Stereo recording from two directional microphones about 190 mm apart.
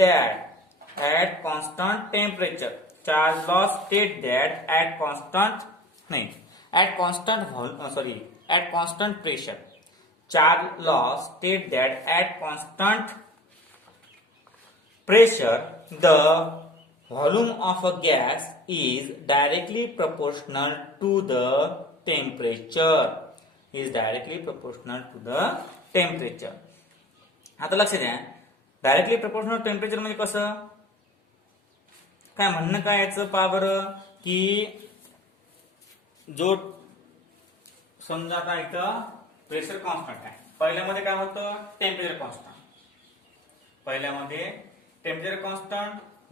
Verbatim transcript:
that at constant temperature, Charles stated that at constant नहीं at constant sorry at constant pressure, Charles stated that at constant pressure the volume of a gas is directly proportional to the temperature is directly proportional to the temperature. आता लक्ष द्या, directly proportional temperature म्हणजे कसं काय म्हणणं काय याचं पहा बरं की जो समजा आता इथं प्रेशर कॉन्स्टंट आहे, पहिल्यामध्ये काय होतं टेम्परेचर कॉन्स्टंट, पहिल्यामध्ये टेम्परेचर कॉन्स्टंट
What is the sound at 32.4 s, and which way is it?
A man's voice, 10° left (ahead or behind).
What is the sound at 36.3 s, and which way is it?
A man's voice, 35° left (ahead or behind).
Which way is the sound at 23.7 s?
25° left (ahead or behind).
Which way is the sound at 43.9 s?
10° left (ahead or behind).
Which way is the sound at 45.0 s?
10° left (ahead or behind).